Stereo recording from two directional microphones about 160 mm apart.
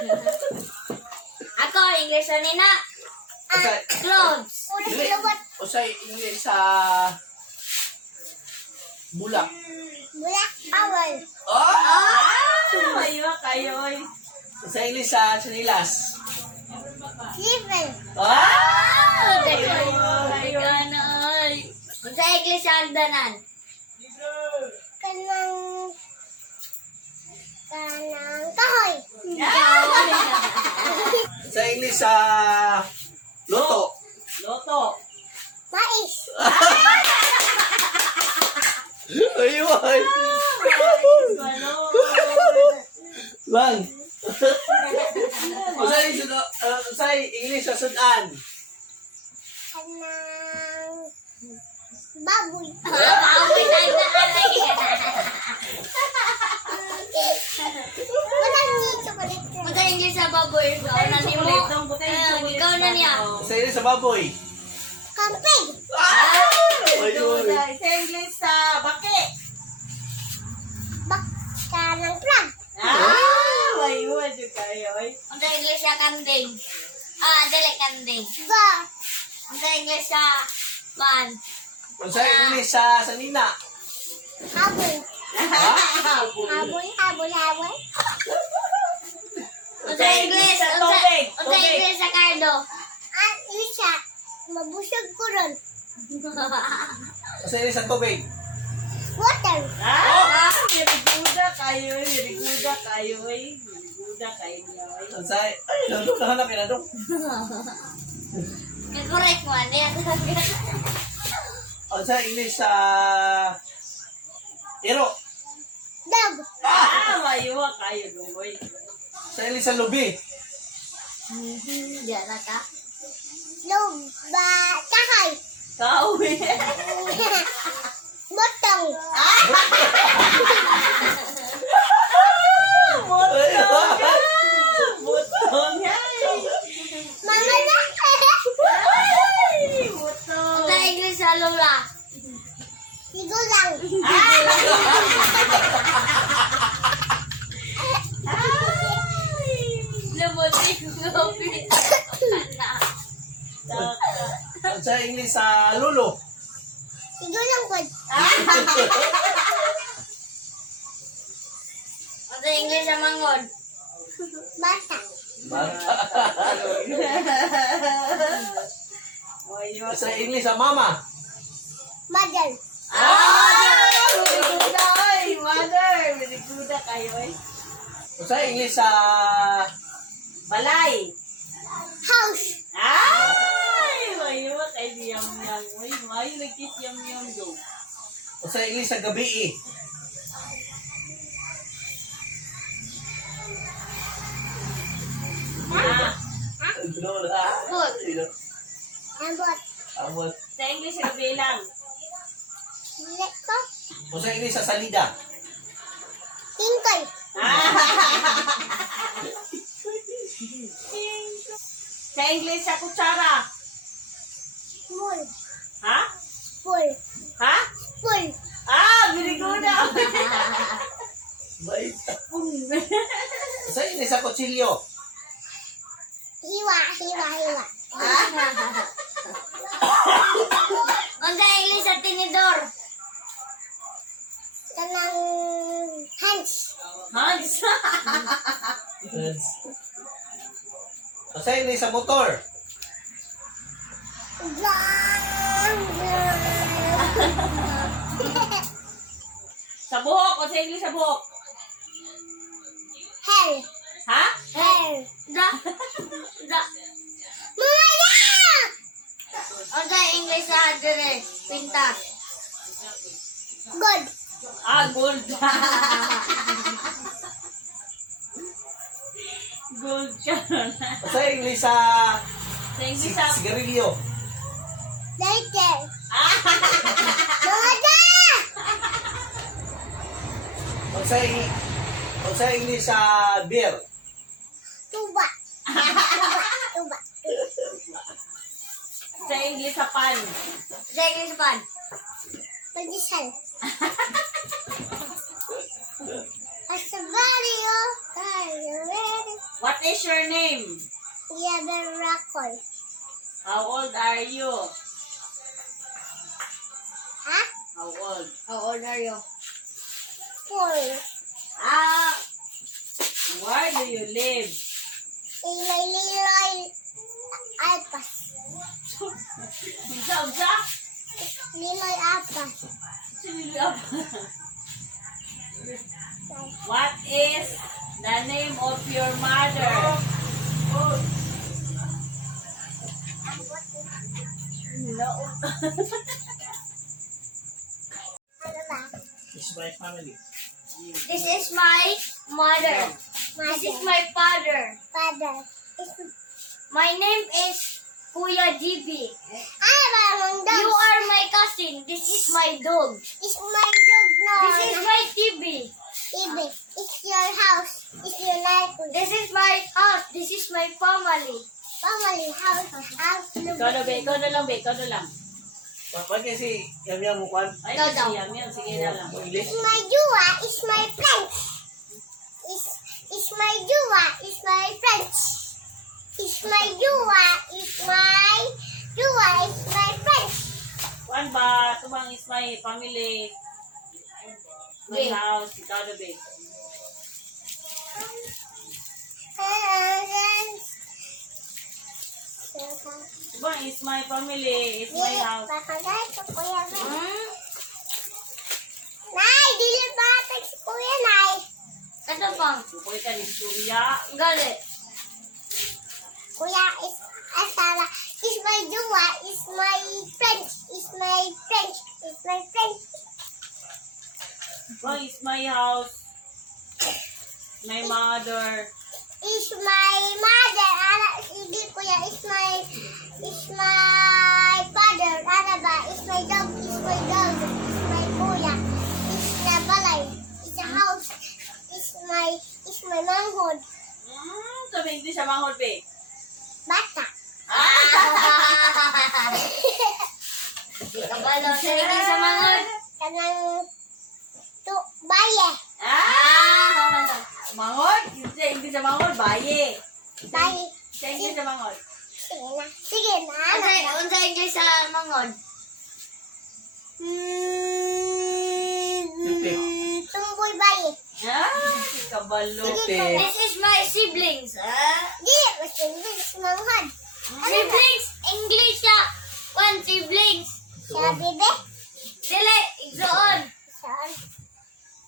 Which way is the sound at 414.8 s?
20° left (ahead or behind).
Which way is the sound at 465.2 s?
20° right (ahead or behind).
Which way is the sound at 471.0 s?
20° right (ahead or behind).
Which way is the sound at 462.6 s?
15° right (ahead or behind).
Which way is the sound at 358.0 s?
20° right (ahead or behind).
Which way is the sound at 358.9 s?
20° left (ahead or behind).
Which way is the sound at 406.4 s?
20° right (ahead or behind).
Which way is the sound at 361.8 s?
20° right (ahead or behind).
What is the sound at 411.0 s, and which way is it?
A child's voice, 20° right (ahead or behind).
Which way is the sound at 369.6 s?
20° right (ahead or behind).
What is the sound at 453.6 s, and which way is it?
A child's voice, 20° left (ahead or behind).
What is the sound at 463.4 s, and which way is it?
A child's voice, 20° left (ahead or behind).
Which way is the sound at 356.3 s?
20° right (ahead or behind).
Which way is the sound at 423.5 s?
25° right (ahead or behind).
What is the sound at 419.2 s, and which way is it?
A child's voice, 20° right (ahead or behind).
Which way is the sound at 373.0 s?
20° right (ahead or behind).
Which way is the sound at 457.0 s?
20° right (ahead or behind).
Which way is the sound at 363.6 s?
15° left (ahead or behind).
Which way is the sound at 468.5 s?
25° left (ahead or behind).